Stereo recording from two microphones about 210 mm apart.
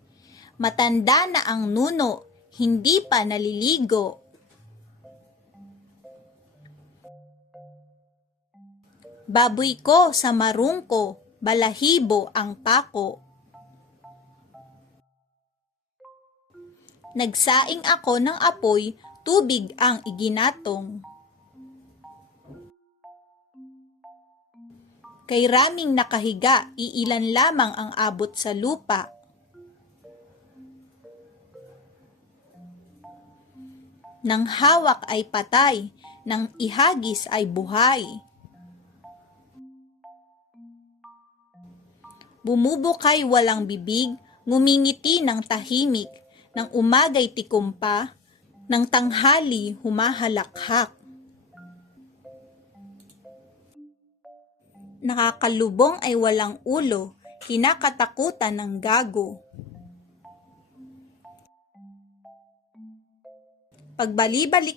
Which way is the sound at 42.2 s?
20° left (ahead or behind).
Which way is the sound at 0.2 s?
15° left (ahead or behind).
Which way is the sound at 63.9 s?
20° left (ahead or behind).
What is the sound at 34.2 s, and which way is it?
A woman's voice, 20° left (ahead or behind).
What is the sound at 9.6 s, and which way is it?
A woman's voice, 20° left (ahead or behind).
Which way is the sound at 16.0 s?
Centre (ahead or behind).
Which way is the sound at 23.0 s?
Centre (ahead or behind).